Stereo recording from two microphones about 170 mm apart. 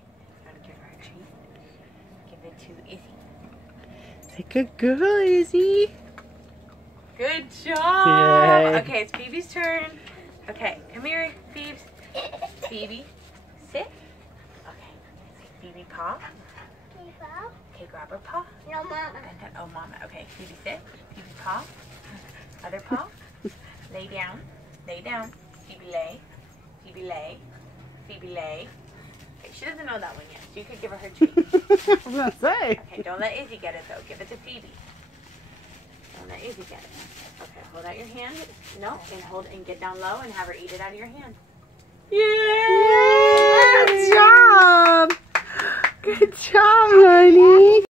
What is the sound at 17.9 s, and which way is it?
Speech, centre (ahead or behind).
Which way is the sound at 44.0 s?
15° left (ahead or behind).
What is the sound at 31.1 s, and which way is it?
Speech, 20° left (ahead or behind).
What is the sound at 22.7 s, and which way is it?
Speech, centre (ahead or behind).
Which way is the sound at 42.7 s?
20° left (ahead or behind).